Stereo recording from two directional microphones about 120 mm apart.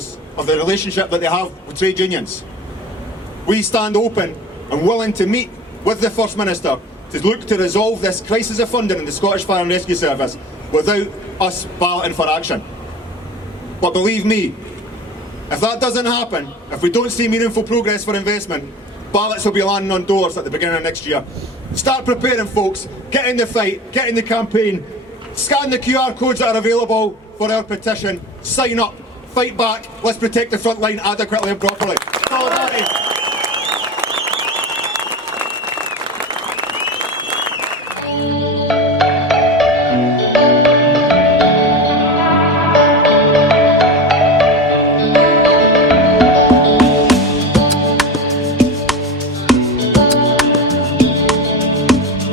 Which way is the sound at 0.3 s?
20° left (ahead or behind).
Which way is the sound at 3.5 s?
20° left (ahead or behind).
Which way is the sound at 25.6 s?
20° left (ahead or behind).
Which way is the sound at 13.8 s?
20° left (ahead or behind).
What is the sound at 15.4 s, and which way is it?
A man's voice, 25° left (ahead or behind).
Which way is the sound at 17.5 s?
25° left (ahead or behind).